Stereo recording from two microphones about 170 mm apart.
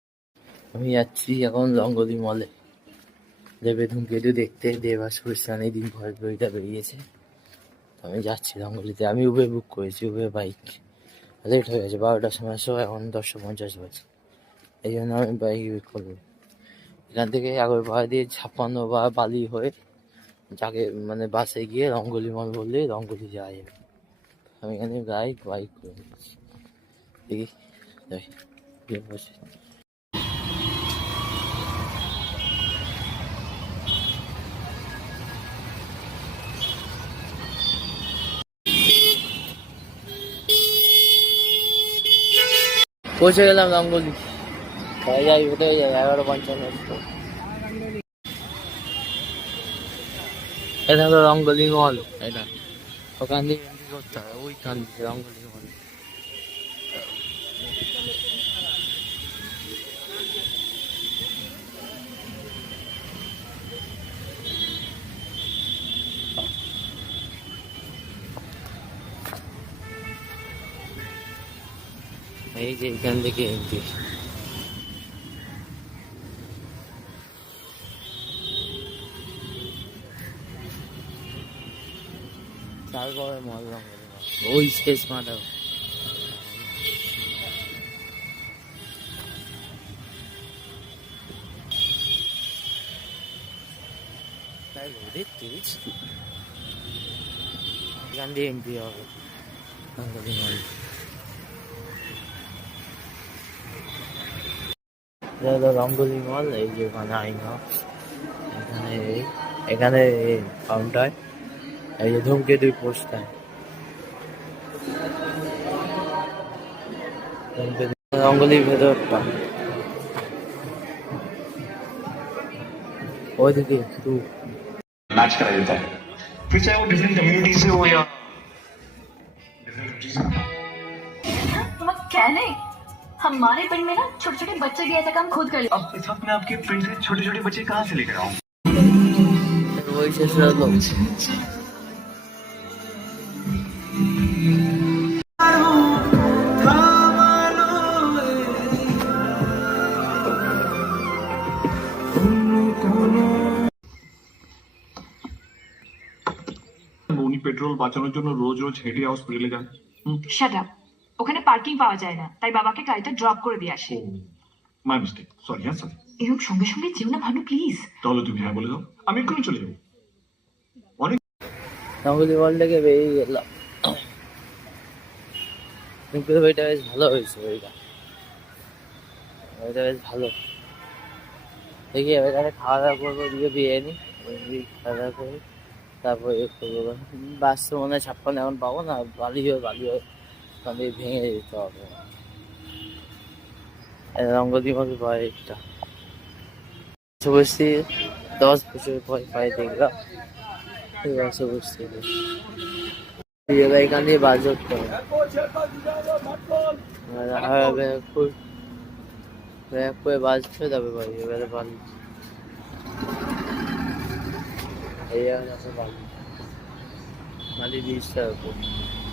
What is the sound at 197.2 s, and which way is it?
Speech, 20° left (ahead or behind).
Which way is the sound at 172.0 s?
15° left (ahead or behind).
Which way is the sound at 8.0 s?
25° left (ahead or behind).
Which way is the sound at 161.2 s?
5° left (ahead or behind).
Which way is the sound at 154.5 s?
10° left (ahead or behind).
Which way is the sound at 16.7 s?
25° left (ahead or behind).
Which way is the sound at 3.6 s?
30° left (ahead or behind).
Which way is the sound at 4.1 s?
15° left (ahead or behind).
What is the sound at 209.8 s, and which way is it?
Speech, 5° left (ahead or behind).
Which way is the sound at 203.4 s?
15° left (ahead or behind).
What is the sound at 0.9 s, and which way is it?
Speech, 25° left (ahead or behind).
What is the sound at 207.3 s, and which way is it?
Speech, 15° left (ahead or behind).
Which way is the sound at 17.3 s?
20° left (ahead or behind).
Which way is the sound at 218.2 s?
15° left (ahead or behind).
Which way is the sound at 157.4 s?
5° left (ahead or behind).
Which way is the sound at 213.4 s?
5° left (ahead or behind).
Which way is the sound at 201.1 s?
30° left (ahead or behind).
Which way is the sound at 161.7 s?
5° left (ahead or behind).